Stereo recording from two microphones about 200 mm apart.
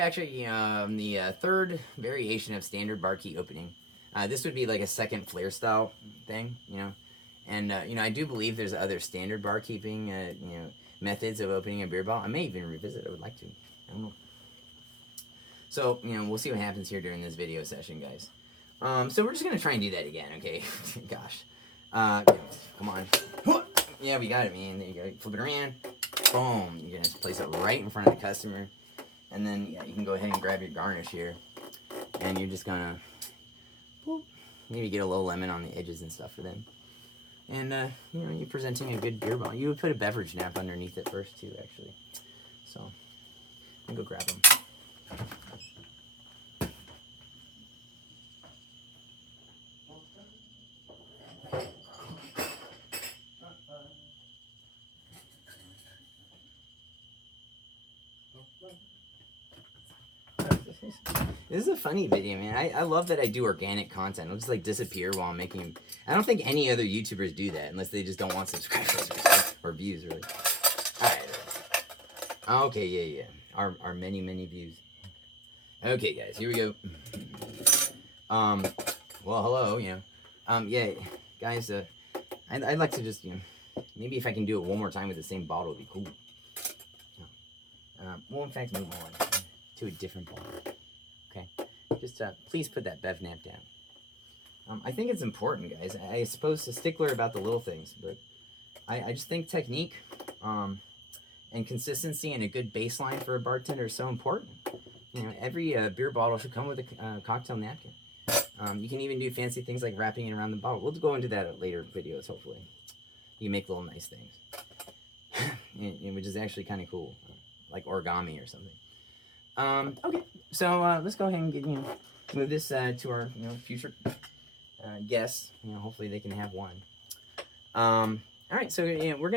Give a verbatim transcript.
Actually, um, the uh, third variation of standard bar key opening. Uh, this would be like a second flare style thing, you know. And, uh, you know, I do believe there's other standard bar keeping, uh, you know, methods of opening a beer bottle. I may even revisit. I would like to. I don't know. So, you know, we'll see what happens here during this video session, guys. Um, so we're just going to try and do that again, okay? Gosh. Uh, come on. Yeah, we got it, man. There you go. Flip it around. Boom. You're going to place it right in front of the customer. And then, yeah, you can go ahead and grab your garnish here. And you're just going to maybe get a little lemon on the edges and stuff for them. And, uh, you know, you're presenting a good beer bottle. You would put a beverage nap underneath it first, too, actually. So, I'm going to go grab them. This is a funny video, man. I, I love that I do organic content. I'll just like disappear while I'm making. I don't think any other YouTubers do that unless they just don't want subscribers or, or views, really. All right. Okay, yeah, yeah. Our our many many views. Okay, guys, here we go. Um, well, hello, you know. Um, yeah, guys. Uh, I'd, I'd like to just, you know, maybe if I can do it one more time with the same bottle, it'd be cool. Um, well, in fact, move on to a different bottle. Okay, just uh, please put that bev nap down. Um, I think it's important, guys. I, I suppose a stickler about the little things, but I, I just think technique um, and consistency and a good baseline for a bartender is so important. You know, every uh, beer bottle should come with a uh, cocktail napkin. Um, you can even do fancy things like wrapping it around the bottle. We'll go into that in later videos, hopefully. You can make little nice things, and, and which is actually kind of cool, like origami or something. Um, okay, so uh, let's go ahead and get, you know, move this uh, to our, you know, future uh, guests. You know, hopefully they can have one. Um, all right, so you know, we're gonna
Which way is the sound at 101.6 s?
25° right (ahead or behind).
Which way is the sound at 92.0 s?
20° right (ahead or behind).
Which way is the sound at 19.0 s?
25° right (ahead or behind).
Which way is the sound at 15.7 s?
20° right (ahead or behind).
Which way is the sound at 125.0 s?
25° right (ahead or behind).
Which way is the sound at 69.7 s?
20° right (ahead or behind).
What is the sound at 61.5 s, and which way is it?
Speech, 20° right (ahead or behind).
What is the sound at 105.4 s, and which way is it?
Speech, 25° right (ahead or behind).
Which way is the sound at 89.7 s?
20° right (ahead or behind).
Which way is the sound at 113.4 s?
25° right (ahead or behind).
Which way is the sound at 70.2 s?
5° right (ahead or behind).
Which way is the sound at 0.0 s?
25° right (ahead or behind).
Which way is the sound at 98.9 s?
25° right (ahead or behind).